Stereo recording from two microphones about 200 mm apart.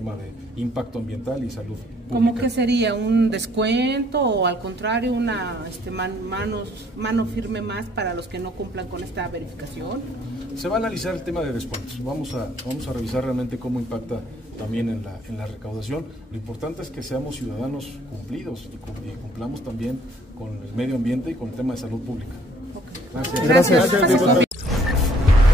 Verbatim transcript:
de impacto ambiental y salud pública. ¿Cómo que sería un descuento o al contrario una este, man, manos, mano firme más para los que no cumplan con esta verificación? Se va a analizar el tema de descuentos, vamos a, vamos a revisar realmente cómo impacta también en la, en la recaudación. Lo importante es que seamos ciudadanos cumplidos y, y cumplamos también con el medio ambiente y con el tema de salud pública. Okay. Gracias. Gracias. Gracias. Gracias.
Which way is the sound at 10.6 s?
Centre (ahead or behind).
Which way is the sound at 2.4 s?
60° right (ahead or behind).